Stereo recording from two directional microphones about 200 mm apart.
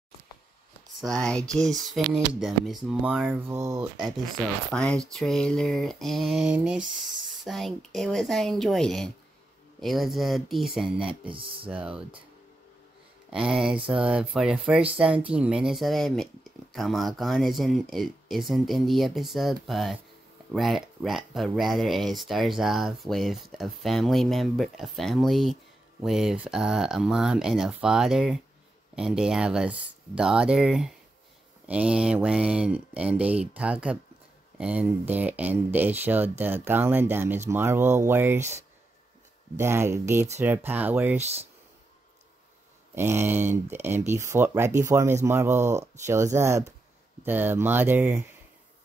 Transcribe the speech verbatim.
So I just finished the Miz Marvel episode five trailer, and it's like, it was, I enjoyed it. It was a decent episode. And so for the first seventeen minutes of it, Kamala Khan isn't, isn't in the episode, but, ra ra but rather it starts off with a family member, a family with uh, a mom and a father. And they have a daughter, and when and they talk up, and they and they showed the gauntlet that Miz Marvel wears, that gives her powers. And and before right before Miz Marvel shows up, the mother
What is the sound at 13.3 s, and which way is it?
Speech, 5° right (ahead or behind).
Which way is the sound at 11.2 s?
25° right (ahead or behind).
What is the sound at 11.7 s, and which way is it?
Speech, 5° right (ahead or behind).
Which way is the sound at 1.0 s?
Centre (ahead or behind).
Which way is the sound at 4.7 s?
5° left (ahead or behind).